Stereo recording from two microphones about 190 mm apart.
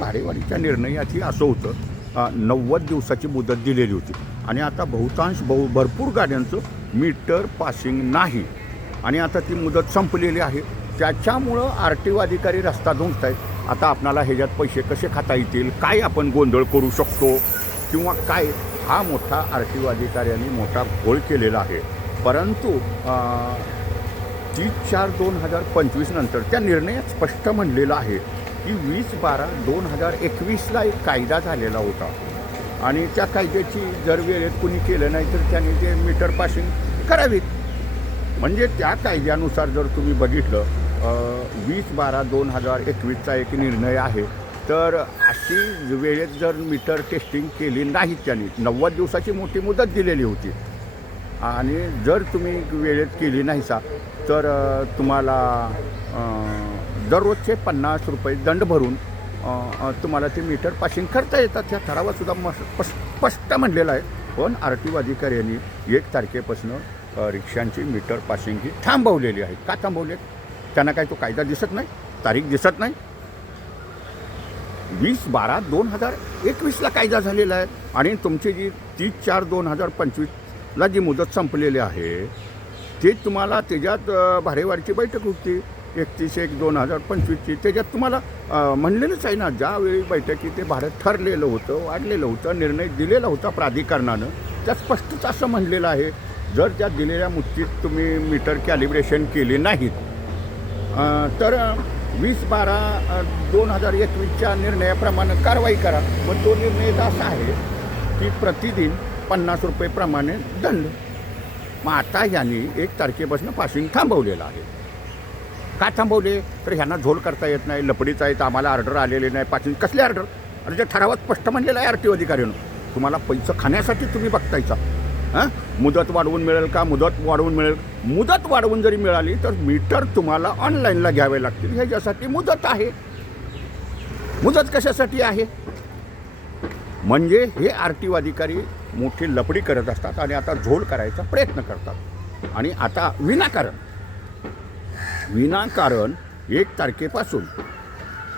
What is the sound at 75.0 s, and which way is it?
Speech, 15° left (ahead or behind).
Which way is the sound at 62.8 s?
20° left (ahead or behind).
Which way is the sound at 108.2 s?
15° left (ahead or behind).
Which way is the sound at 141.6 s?
15° left (ahead or behind).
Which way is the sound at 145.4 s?
20° left (ahead or behind).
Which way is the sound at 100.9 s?
20° left (ahead or behind).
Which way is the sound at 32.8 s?
15° left (ahead or behind).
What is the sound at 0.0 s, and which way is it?
Speech, 15° left (ahead or behind).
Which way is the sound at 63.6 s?
15° left (ahead or behind).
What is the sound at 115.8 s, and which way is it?
Speech, 15° left (ahead or behind).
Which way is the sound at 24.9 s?
15° left (ahead or behind).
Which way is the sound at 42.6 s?
15° left (ahead or behind).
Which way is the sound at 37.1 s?
15° left (ahead or behind).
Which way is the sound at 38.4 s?
15° left (ahead or behind).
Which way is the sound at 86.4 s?
15° left (ahead or behind).